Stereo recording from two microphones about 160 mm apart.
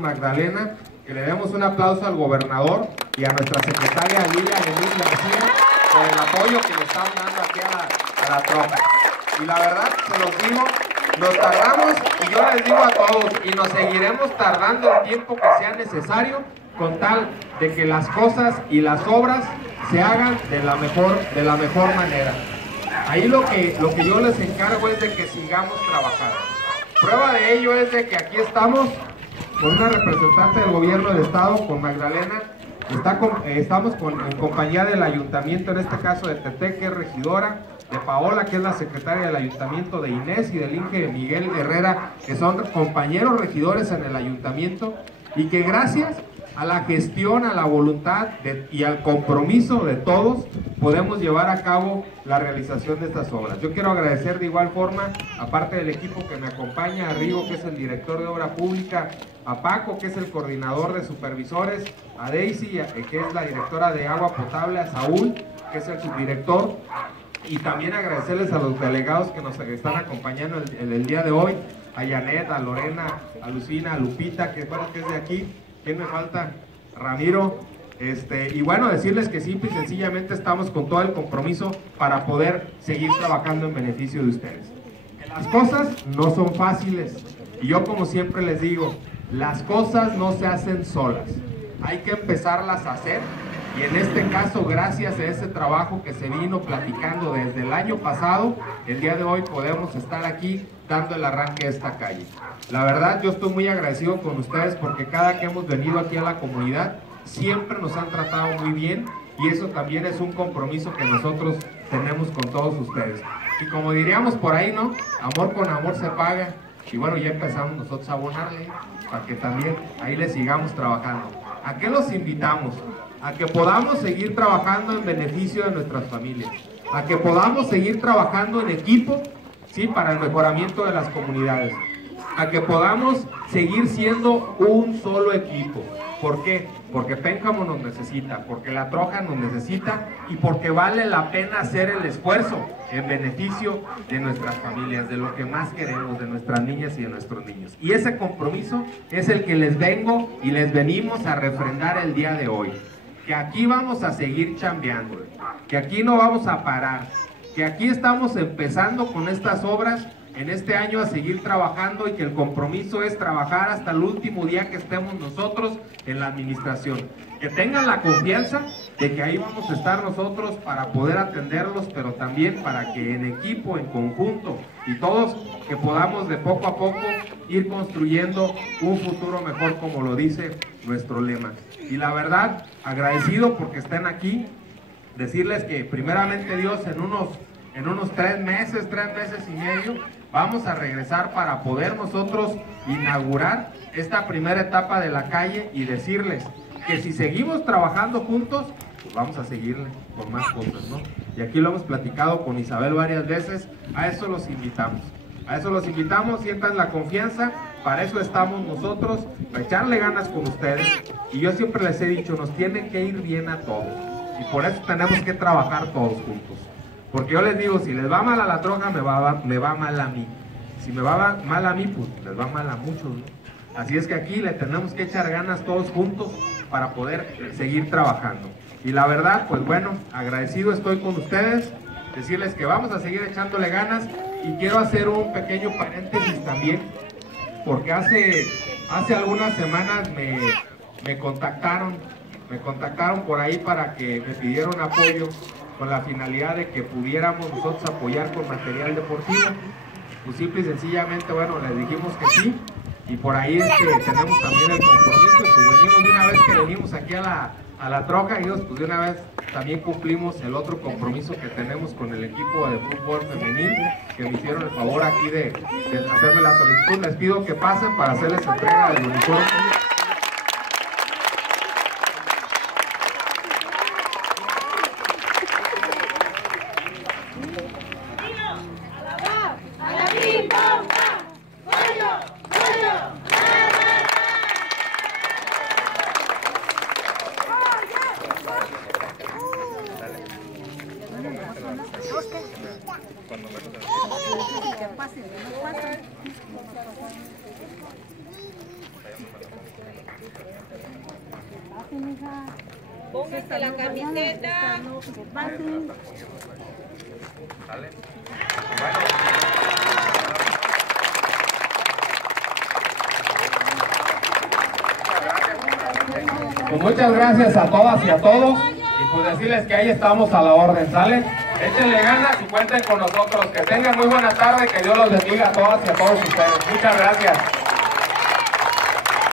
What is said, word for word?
Magdalena, que le demos un aplauso al gobernador y a nuestra secretaria Lilia Denise García por el apoyo que le están dando aquí a la, a la tropa. Y la verdad, se los digo, nos tardamos, y yo les digo a todos, y nos seguiremos tardando el tiempo que sea necesario, con tal de que las cosas y las obras se hagan de la mejor, de la mejor manera. Ahí lo que, lo que yo les encargo es de que sigamos trabajando. Prueba de ello es de que aquí estamos con una representante del gobierno del estado, con Magdalena. Está con, eh, estamos con, en compañía del ayuntamiento, en este caso de Tetec, que es regidora, de Paola, que es la secretaria del ayuntamiento, de Inés y del ingeniero Miguel Herrera, que son compañeros regidores en el ayuntamiento, y que gracias a la gestión, a la voluntad de, y al compromiso de todos, podemos llevar a cabo la realización de estas obras. Yo quiero agradecer de igual forma, aparte del equipo que me acompaña, a Rigo, que es el director de obra pública, a Paco, que es el coordinador de supervisores, a Daisy, que es la directora de agua potable, a Saúl, que es el subdirector, y también agradecerles a los delegados que nos están acompañando el, el, el día de hoy, a Janet, a Lorena, a Lucina, a Lupita, que bueno, que es de aquí. ¿Quién me falta? Ramiro. Este, y bueno, decirles que simple y sencillamente estamos con todo el compromiso para poder seguir trabajando en beneficio de ustedes. Que las cosas no son fáciles, y yo como siempre les digo, las cosas no se hacen solas, hay que empezarlas a hacer, y en este caso, gracias a ese trabajo que se vino platicando desde el año pasado, el día de hoy podemos estar aquí dando el arranque de esta calle. La verdad, yo estoy muy agradecido con ustedes porque cada que hemos venido aquí a la comunidad, siempre nos han tratado muy bien, y eso también es un compromiso que nosotros tenemos con todos ustedes. Y como diríamos por ahí, ¿no? Amor con amor se paga, y bueno, ya empezamos nosotros a abonarle, para que también ahí le sigamos trabajando. ¿A qué los invitamos? A que podamos seguir trabajando en beneficio de nuestras familias, a que podamos seguir trabajando en equipo, ¿sí?, para el mejoramiento de las comunidades, a que podamos seguir siendo un solo equipo. ¿Por qué? Porque Pénjamo nos necesita, porque La Troja nos necesita, y porque vale la pena hacer el esfuerzo en beneficio de nuestras familias, de lo que más queremos, de nuestras niñas y de nuestros niños. Y ese compromiso es el que les vengo y les venimos a refrendar el día de hoy. Que aquí vamos a seguir chambeando, que aquí no vamos a parar, que aquí estamos empezando con estas obras en este año a seguir trabajando, y que el compromiso es trabajar hasta el último día que estemos nosotros en la administración. Que tengan la confianza de que ahí vamos a estar nosotros para poder atenderlos, pero también para que en equipo, en conjunto y todos, que podamos de poco a poco ir construyendo un futuro mejor, como lo dice nuestro lema. Y la verdad, agradecido porque estén aquí, decirles que primeramente Dios en unos, en unos tres meses, tres meses y medio, vamos a regresar para poder nosotros inaugurar esta primera etapa de la calle y decirles que si seguimos trabajando juntos, pues vamos a seguir con más cosas, ¿no? Y aquí lo hemos platicado con Isabel varias veces, a eso los invitamos. A eso los invitamos, sientan la confianza, para eso estamos nosotros, para echarle ganas con ustedes. Y yo siempre les he dicho, nos tiene que ir bien a todos. Y por eso tenemos que trabajar todos juntos. Porque yo les digo, si les va mal a la troja, me va, me va mal a mí. Si me va mal a mí, pues les va mal a muchos, ¿no? Así es que aquí le tenemos que echar ganas todos juntos para poder seguir trabajando. Y la verdad, pues bueno, agradecido estoy con ustedes, decirles que vamos a seguir echándole ganas. Y quiero hacer un pequeño paréntesis también, porque hace, hace algunas semanas me, me contactaron, me contactaron por ahí para que me pidieron apoyo con la finalidad de que pudiéramos nosotros apoyar con material deportivo. Pues simple y sencillamente, bueno, les dijimos que sí, y por ahí este, tenemos también el compromiso, y pues venimos de una vez que venimos aquí a la, a la troca, y pues de una vez también cumplimos el otro compromiso que tenemos con el equipo de fútbol femenil, que me hicieron el favor aquí de, de hacerme la solicitud. Les pido que pasen para hacerles entrega del uniforme. Póngase la camiseta. ¿Sale? Bueno. Pues muchas gracias a todas y a todos. Y pues decirles que ahí estamos a la orden, ¿sale? Échenle ganas y cuenten con nosotros. Que tengan muy buena tarde. Que Dios los bendiga a todas y a todos ustedes. Muchas gracias.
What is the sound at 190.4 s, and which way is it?
A man's voice, 20° left (ahead or behind).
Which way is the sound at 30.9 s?
20° left (ahead or behind).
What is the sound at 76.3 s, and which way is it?
Speech, 20° left (ahead or behind).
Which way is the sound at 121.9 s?
25° left (ahead or behind).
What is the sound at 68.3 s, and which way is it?
Speech, 20° left (ahead or behind).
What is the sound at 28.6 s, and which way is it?
A man's voice, 25° left (ahead or behind).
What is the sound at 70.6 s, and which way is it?
Speech, 20° left (ahead or behind).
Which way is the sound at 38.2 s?
25° left (ahead or behind).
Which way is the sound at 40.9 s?
25° left (ahead or behind).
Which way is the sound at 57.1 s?
40° right (ahead or behind).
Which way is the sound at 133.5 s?
20° left (ahead or behind).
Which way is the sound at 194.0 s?
20° left (ahead or behind).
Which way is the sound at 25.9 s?
60° right (ahead or behind).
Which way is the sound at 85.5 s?
25° left (ahead or behind).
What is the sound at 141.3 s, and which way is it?
A man's voice, 20° left (ahead or behind).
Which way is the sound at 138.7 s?
20° left (ahead or behind).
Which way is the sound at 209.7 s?
20° left (ahead or behind).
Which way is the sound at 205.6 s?
20° left (ahead or behind).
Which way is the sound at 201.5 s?
20° left (ahead or behind).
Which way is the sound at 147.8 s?
15° left (ahead or behind).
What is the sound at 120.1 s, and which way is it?
Speech, 25° left (ahead or behind).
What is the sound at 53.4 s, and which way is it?
Speech, 20° left (ahead or behind).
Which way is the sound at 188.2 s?
20° left (ahead or behind).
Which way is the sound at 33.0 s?
20° left (ahead or behind).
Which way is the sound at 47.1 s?
25° left (ahead or behind).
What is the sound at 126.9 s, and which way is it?
Speech, 20° left (ahead or behind).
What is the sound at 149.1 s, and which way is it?
A man's voice, 15° left (ahead or behind).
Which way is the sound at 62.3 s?
20° left (ahead or behind).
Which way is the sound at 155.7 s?
20° left (ahead or behind).